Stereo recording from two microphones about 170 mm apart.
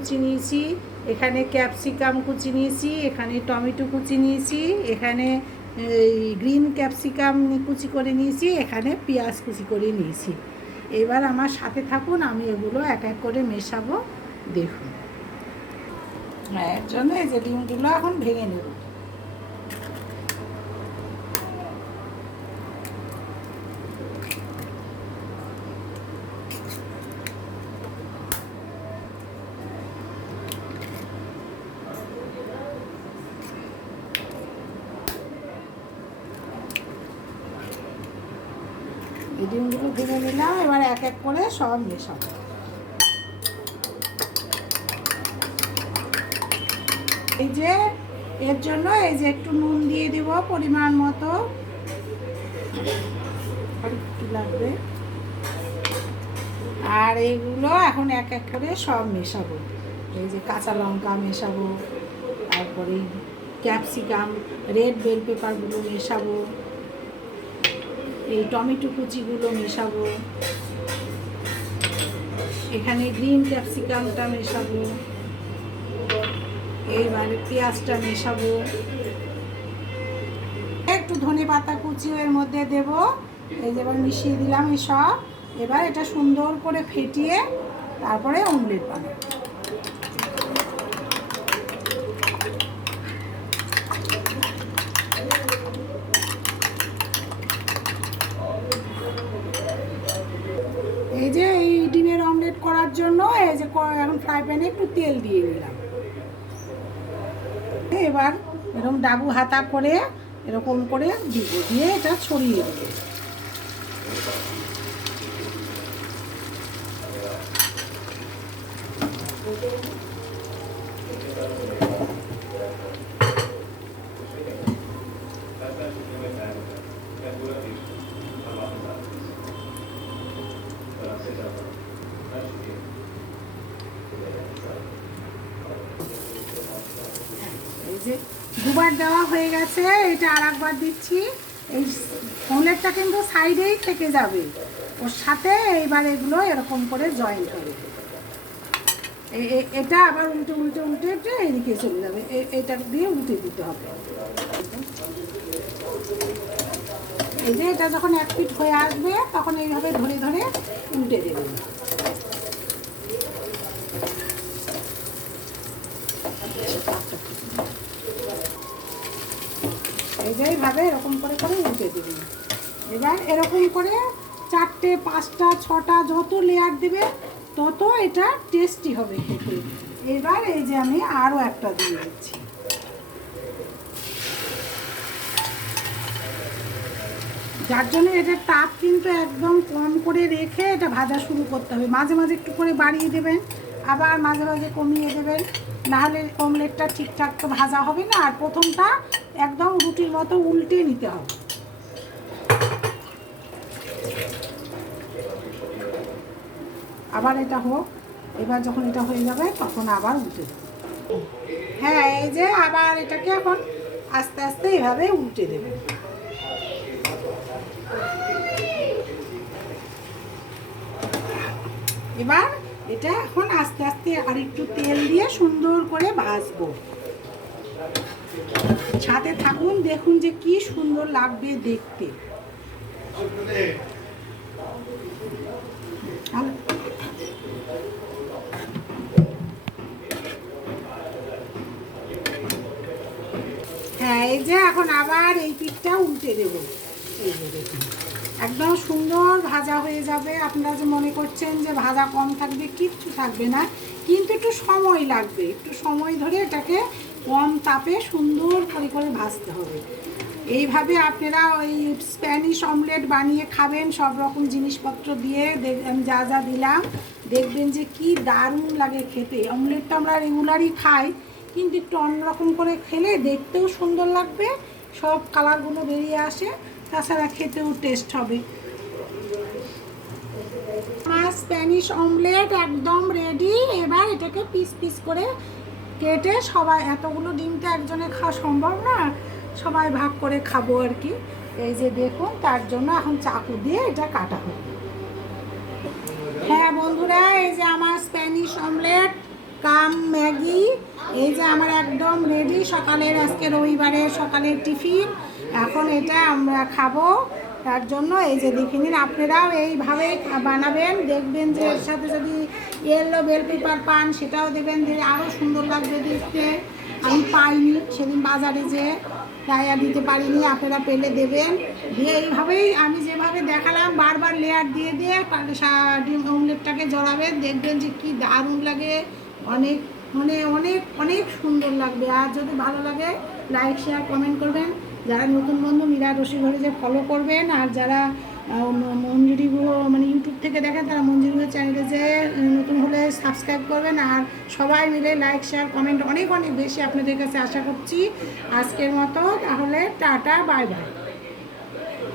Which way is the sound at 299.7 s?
15° right (ahead or behind).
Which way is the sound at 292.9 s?
10° right (ahead or behind).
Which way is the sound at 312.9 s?
30° right (ahead or behind).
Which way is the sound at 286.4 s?
15° right (ahead or behind).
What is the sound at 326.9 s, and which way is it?
A woman's voice, 45° right (ahead or behind).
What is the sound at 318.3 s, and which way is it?
A woman's voice, 30° right (ahead or behind).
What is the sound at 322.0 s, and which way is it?
A woman's voice, 35° right (ahead or behind).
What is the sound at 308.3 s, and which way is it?
A woman's voice, centre (ahead or behind).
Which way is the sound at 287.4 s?
Centre (ahead or behind).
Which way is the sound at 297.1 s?
35° right (ahead or behind).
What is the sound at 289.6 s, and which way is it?
A woman's voice, 5° left (ahead or behind).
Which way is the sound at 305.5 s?
25° right (ahead or behind).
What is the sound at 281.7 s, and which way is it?
A woman's voice, 30° right (ahead or behind).